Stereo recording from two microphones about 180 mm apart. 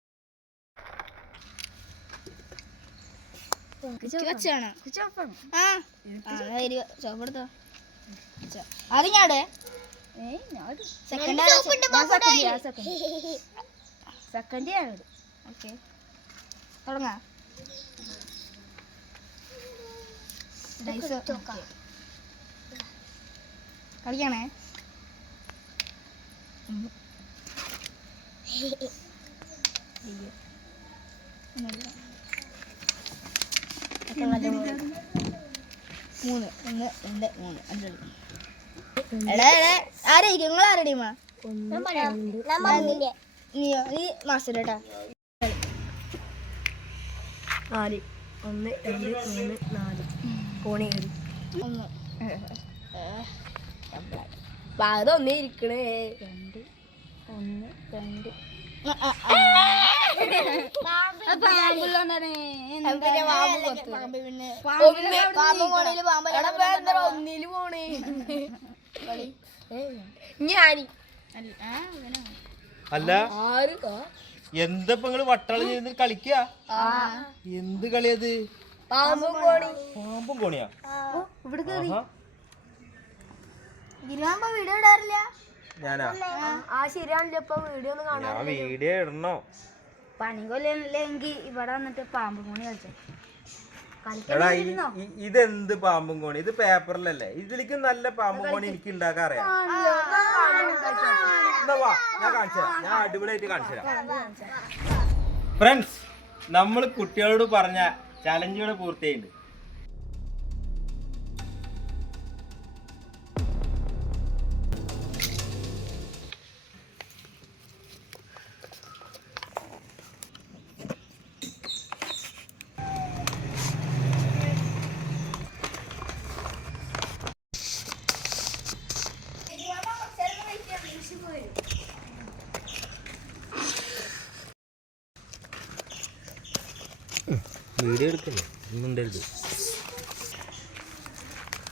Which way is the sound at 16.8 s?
20° left (ahead or behind).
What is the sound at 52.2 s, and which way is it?
Speech, 45° left (ahead or behind).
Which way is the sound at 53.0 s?
40° right (ahead or behind).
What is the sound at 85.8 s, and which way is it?
A man's voice, 20° left (ahead or behind).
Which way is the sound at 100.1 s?
25° left (ahead or behind).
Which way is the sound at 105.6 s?
5° right (ahead or behind).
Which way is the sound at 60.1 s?
50° left (ahead or behind).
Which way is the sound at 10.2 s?
35° right (ahead or behind).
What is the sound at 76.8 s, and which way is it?
A man's voice, 10° left (ahead or behind).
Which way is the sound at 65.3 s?
35° right (ahead or behind).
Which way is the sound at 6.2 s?
40° left (ahead or behind).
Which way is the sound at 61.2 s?
50° left (ahead or behind).